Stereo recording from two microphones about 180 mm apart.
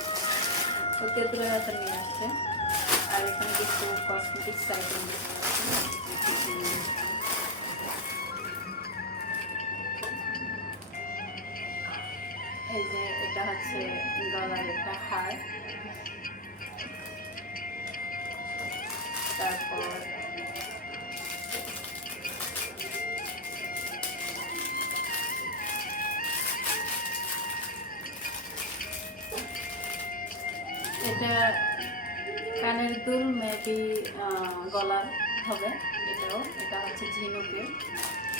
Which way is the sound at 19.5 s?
50° left (ahead or behind).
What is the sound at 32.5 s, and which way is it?
Speech, 50° left (ahead or behind).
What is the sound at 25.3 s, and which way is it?
Music, 50° left (ahead or behind).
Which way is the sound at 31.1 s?
50° left (ahead or behind).